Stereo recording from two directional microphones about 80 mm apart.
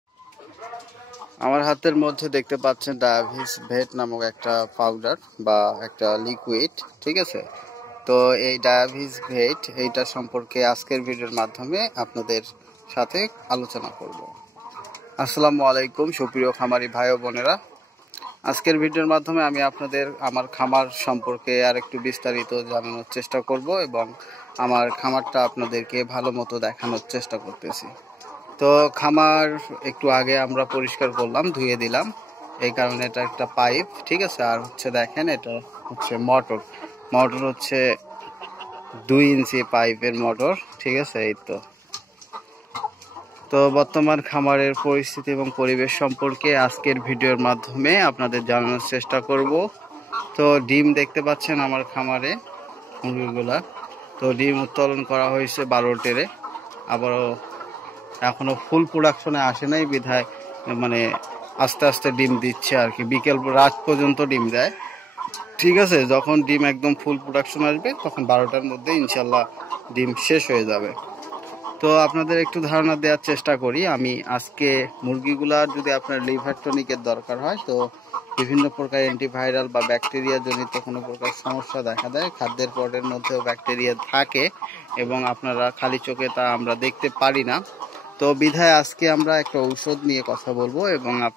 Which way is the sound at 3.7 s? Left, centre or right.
Centre.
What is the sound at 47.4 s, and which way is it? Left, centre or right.
Speech, left.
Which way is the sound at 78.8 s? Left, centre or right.
Left.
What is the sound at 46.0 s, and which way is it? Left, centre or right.
Speech, left.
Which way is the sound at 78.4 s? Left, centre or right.
Left.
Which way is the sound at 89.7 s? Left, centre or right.
Left.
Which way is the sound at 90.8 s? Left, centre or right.
Left.